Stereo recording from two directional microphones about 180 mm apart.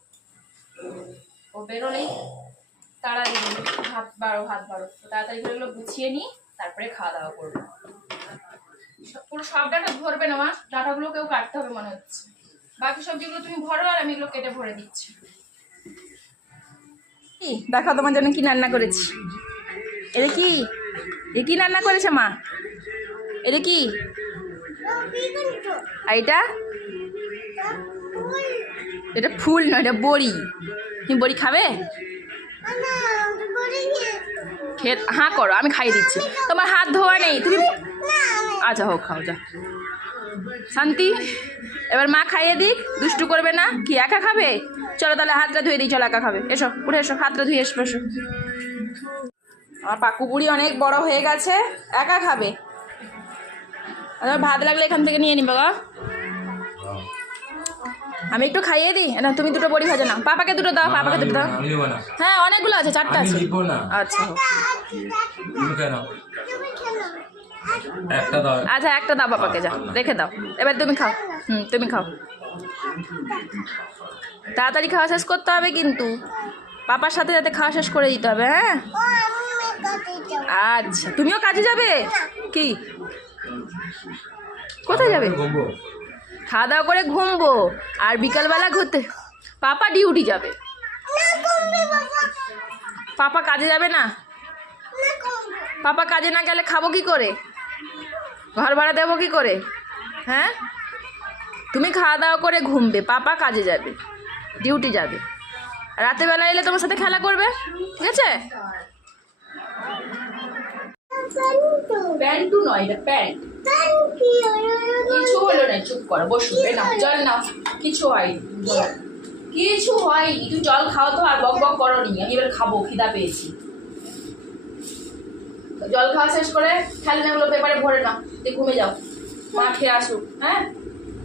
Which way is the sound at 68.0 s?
10° left (ahead or behind).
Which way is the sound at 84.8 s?
15° left (ahead or behind).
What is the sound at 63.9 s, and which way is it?
A woman's voice, 15° left (ahead or behind).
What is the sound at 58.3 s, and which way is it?
A woman's voice, 15° left (ahead or behind).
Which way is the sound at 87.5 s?
15° left (ahead or behind).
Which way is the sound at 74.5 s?
15° left (ahead or behind).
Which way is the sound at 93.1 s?
20° left (ahead or behind).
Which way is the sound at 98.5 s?
15° left (ahead or behind).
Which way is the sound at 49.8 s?
15° left (ahead or behind).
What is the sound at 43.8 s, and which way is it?
A woman's voice, 10° left (ahead or behind).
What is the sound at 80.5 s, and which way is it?
Speech, 20° left (ahead or behind).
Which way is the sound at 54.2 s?
20° left (ahead or behind).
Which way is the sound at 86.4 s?
15° left (ahead or behind).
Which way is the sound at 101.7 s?
15° left (ahead or behind).